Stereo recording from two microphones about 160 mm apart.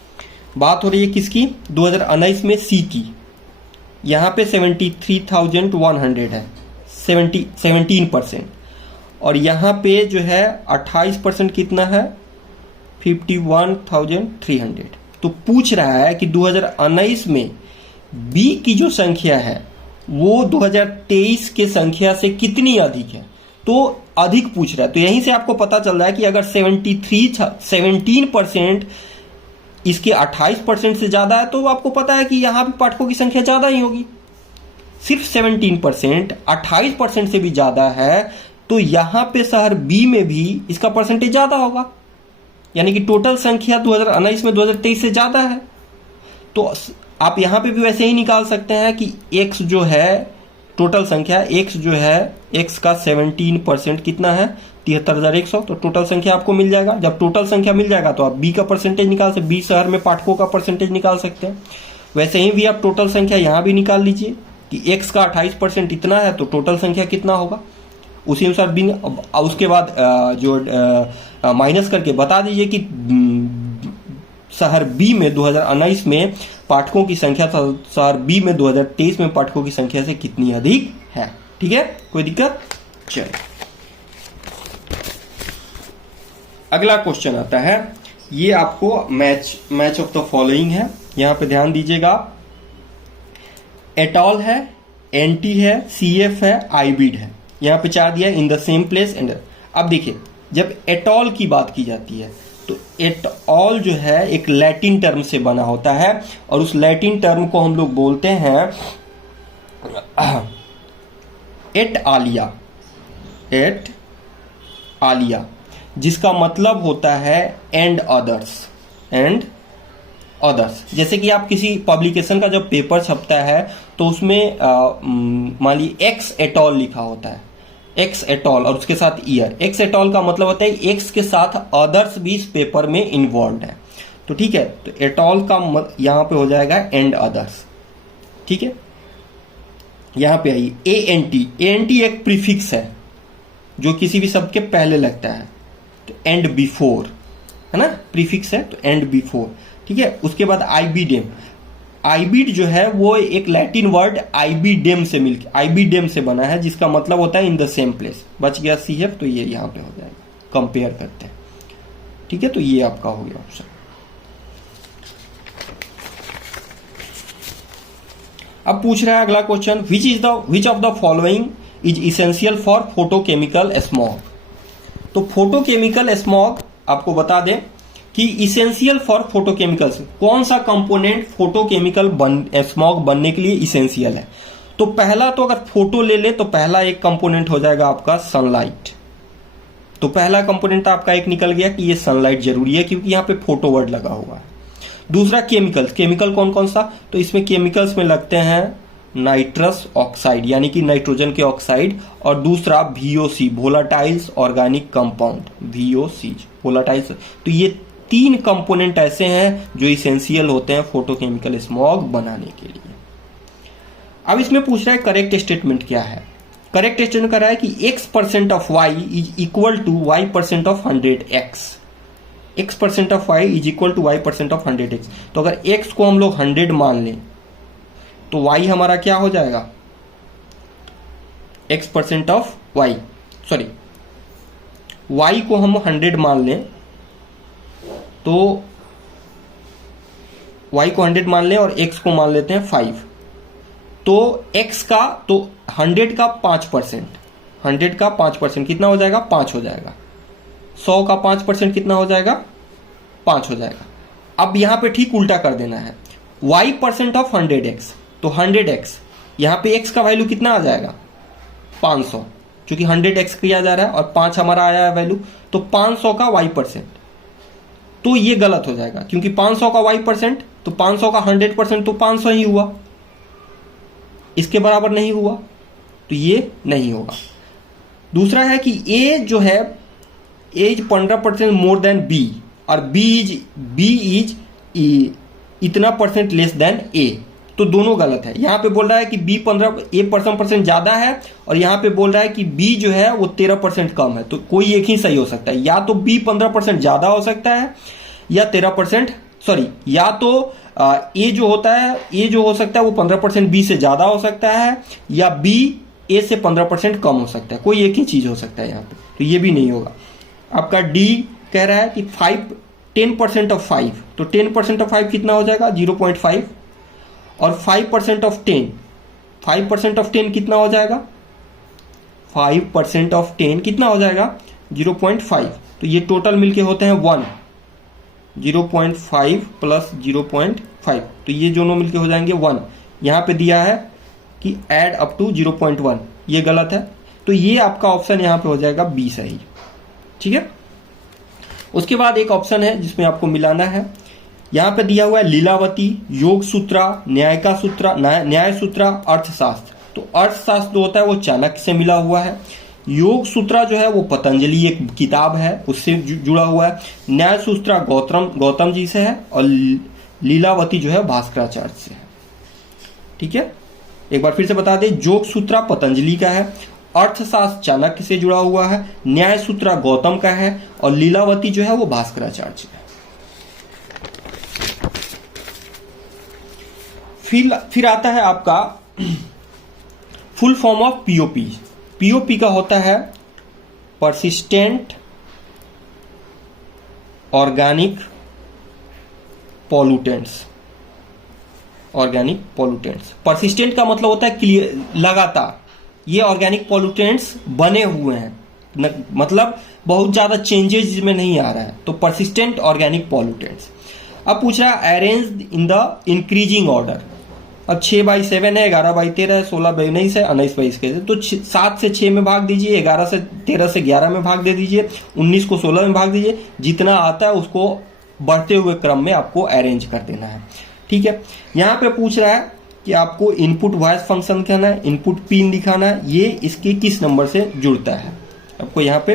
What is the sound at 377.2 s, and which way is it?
Speech, 45° left (ahead or behind).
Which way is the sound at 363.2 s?
45° left (ahead or behind).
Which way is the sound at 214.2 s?
40° left (ahead or behind).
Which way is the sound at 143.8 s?
45° left (ahead or behind).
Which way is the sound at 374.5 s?
90° left.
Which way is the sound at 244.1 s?
40° left (ahead or behind).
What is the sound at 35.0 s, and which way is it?
Speech, 45° left (ahead or behind).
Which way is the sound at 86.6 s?
50° left (ahead or behind).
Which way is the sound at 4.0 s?
45° left (ahead or behind).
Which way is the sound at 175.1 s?
40° left (ahead or behind).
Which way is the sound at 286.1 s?
45° left (ahead or behind).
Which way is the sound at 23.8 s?
40° left (ahead or behind).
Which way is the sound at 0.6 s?
45° left (ahead or behind).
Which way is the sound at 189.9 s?
40° left (ahead or behind).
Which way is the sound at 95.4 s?
50° left (ahead or behind).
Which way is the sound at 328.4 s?
45° left (ahead or behind).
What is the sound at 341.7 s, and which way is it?
Speech, 40° left (ahead or behind).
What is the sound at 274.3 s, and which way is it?
Speech, 45° left (ahead or behind).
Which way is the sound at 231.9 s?
45° left (ahead or behind).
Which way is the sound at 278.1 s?
45° left (ahead or behind).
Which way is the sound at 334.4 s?
45° left (ahead or behind).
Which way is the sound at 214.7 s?
45° left (ahead or behind).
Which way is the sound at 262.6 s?
40° left (ahead or behind).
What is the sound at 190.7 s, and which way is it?
Speech, 40° left (ahead or behind).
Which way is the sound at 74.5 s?
45° left (ahead or behind).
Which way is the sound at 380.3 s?
45° left (ahead or behind).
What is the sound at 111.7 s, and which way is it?
Speech, 50° left (ahead or behind).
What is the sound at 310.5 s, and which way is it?
Speech, 45° left (ahead or behind).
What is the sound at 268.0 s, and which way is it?
Speech, 40° left (ahead or behind).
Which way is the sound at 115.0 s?
50° left (ahead or behind).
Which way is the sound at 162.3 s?
45° left (ahead or behind).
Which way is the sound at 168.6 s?
45° left (ahead or behind).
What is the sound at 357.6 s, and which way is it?
Speech, 45° left (ahead or behind).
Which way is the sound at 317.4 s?
45° left (ahead or behind).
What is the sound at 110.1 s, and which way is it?
Speech, 35° left (ahead or behind).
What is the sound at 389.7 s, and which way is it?
A man's voice, 45° left (ahead or behind).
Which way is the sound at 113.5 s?
50° left (ahead or behind).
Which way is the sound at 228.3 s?
45° left (ahead or behind).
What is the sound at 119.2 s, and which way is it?
Speech, 45° left (ahead or behind).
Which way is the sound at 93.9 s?
50° left (ahead or behind).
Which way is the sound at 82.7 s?
50° left (ahead or behind).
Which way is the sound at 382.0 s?
45° left (ahead or behind).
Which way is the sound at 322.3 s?
45° left (ahead or behind).